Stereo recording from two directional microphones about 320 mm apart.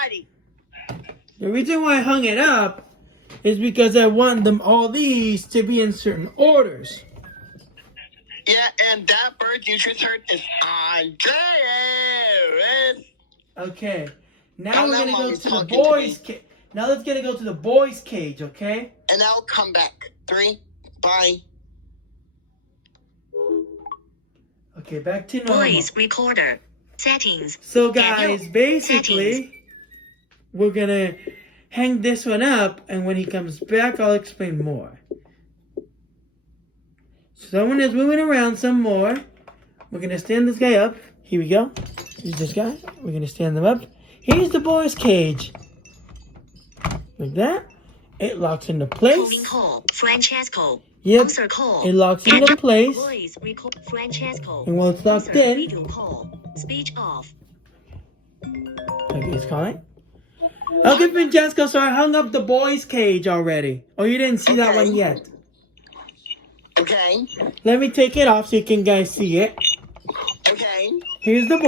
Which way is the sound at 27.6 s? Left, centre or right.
Centre.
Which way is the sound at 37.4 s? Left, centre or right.
Centre.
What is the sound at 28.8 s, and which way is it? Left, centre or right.
Speech, left.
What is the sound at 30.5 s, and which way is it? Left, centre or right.
Speech, centre.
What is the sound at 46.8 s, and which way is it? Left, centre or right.
Speech, centre.